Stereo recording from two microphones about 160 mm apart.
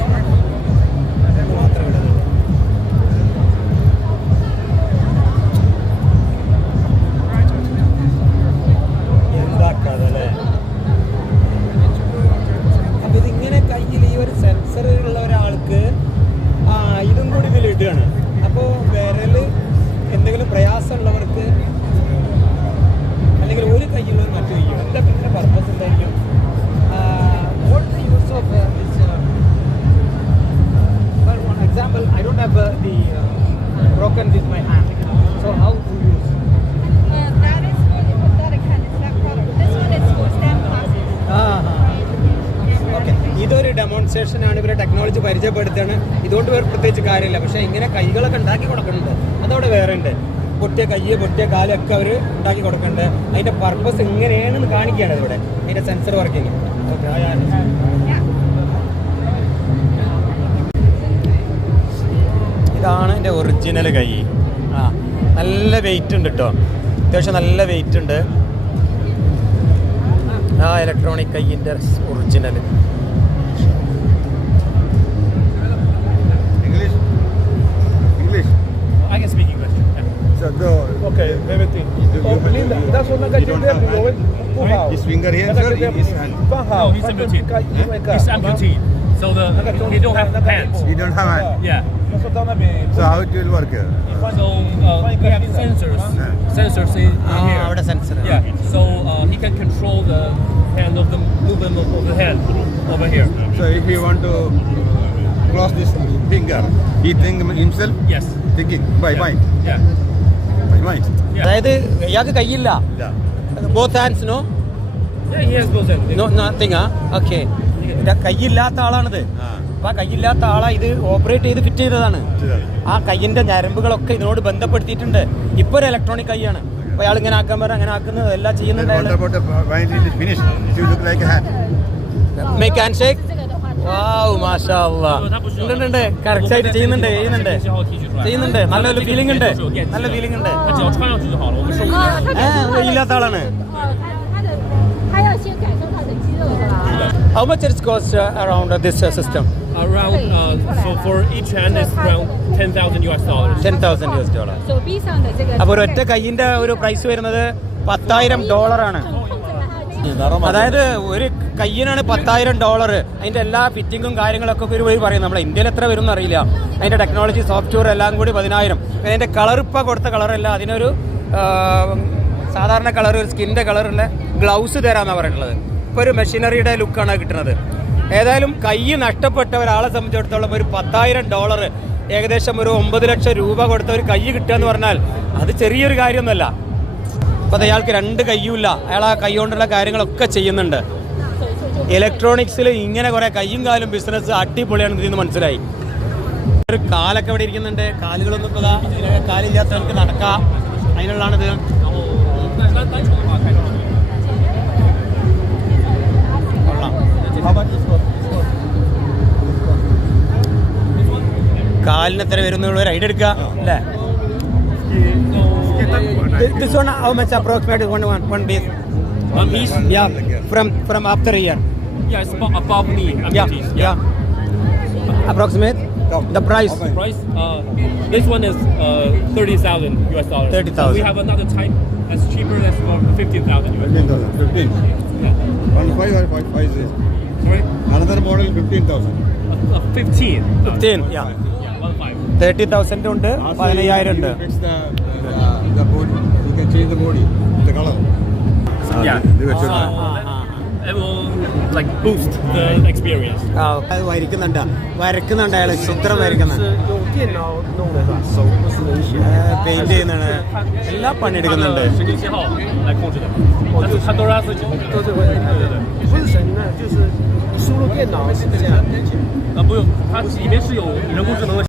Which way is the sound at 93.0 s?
25° left (ahead or behind).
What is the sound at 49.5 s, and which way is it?
Speech, 55° left (ahead or behind).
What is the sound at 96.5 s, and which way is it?
Speech, 85° left.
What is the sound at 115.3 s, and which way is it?
Speech, 60° left (ahead or behind).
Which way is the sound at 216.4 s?
20° left (ahead or behind).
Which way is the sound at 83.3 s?
35° left (ahead or behind).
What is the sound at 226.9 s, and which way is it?
Speech, 40° left (ahead or behind).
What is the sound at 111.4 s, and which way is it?
Speech, centre (ahead or behind).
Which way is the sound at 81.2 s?
15° left (ahead or behind).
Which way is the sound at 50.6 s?
35° left (ahead or behind).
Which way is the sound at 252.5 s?
45° left (ahead or behind).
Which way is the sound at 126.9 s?
25° right (ahead or behind).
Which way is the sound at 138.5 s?
10° right (ahead or behind).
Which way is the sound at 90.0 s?
90° left.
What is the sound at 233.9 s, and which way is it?
Speech, 35° left (ahead or behind).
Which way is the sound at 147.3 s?
5° left (ahead or behind).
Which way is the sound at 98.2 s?
70° left (ahead or behind).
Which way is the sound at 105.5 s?
40° left (ahead or behind).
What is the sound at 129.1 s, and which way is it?
Speech, 10° left (ahead or behind).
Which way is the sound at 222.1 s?
45° left (ahead or behind).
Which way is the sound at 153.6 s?
5° right (ahead or behind).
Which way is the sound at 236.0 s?
55° left (ahead or behind).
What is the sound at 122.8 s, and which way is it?
Speech, 15° right (ahead or behind).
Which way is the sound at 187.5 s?
5° right (ahead or behind).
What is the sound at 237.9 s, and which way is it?
Speech, 45° left (ahead or behind).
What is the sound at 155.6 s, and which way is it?
Speech, 10° right (ahead or behind).